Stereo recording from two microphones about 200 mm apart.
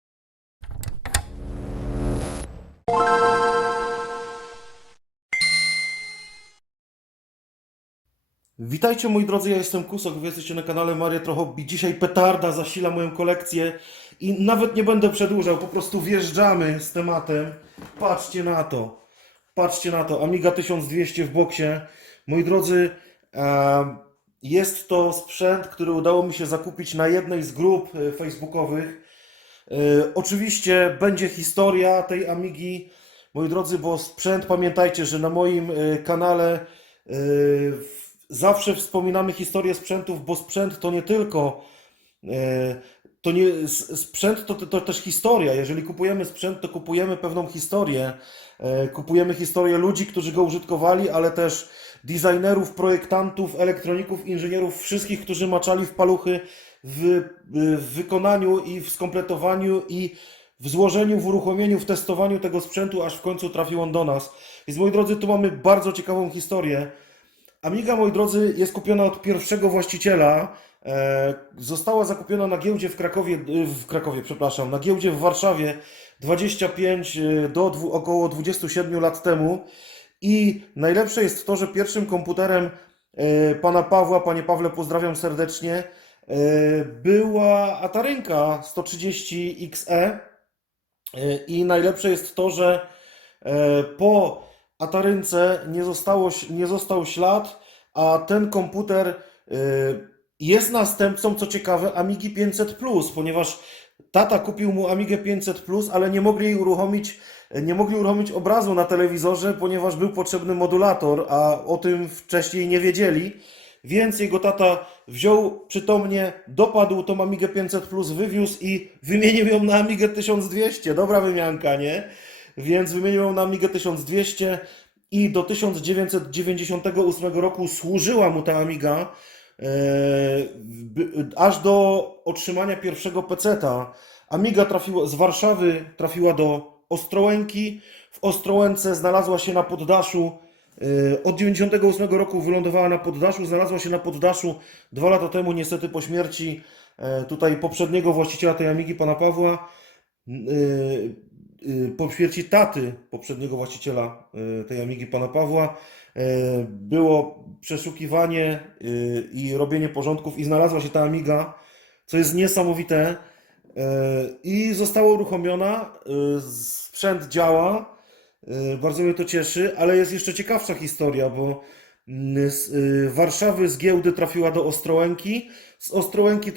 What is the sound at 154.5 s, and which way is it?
Speech, 60° right (ahead or behind).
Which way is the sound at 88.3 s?
25° right (ahead or behind).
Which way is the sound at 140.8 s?
60° right (ahead or behind).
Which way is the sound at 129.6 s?
45° right (ahead or behind).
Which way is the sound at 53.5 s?
45° right (ahead or behind).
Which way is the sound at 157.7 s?
50° right (ahead or behind).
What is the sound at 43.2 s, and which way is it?
Speech, 30° right (ahead or behind).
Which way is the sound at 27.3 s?
35° right (ahead or behind).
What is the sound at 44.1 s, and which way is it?
Speech, 30° right (ahead or behind).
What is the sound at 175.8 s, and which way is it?
Speech, 55° right (ahead or behind).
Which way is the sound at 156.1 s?
45° right (ahead or behind).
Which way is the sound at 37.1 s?
45° right (ahead or behind).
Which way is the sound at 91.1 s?
30° right (ahead or behind).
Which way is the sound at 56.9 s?
45° right (ahead or behind).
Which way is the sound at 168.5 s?
60° right (ahead or behind).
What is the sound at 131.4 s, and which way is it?
Speech, 25° right (ahead or behind).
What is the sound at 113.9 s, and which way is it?
Speech, 35° right (ahead or behind).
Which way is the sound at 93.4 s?
30° right (ahead or behind).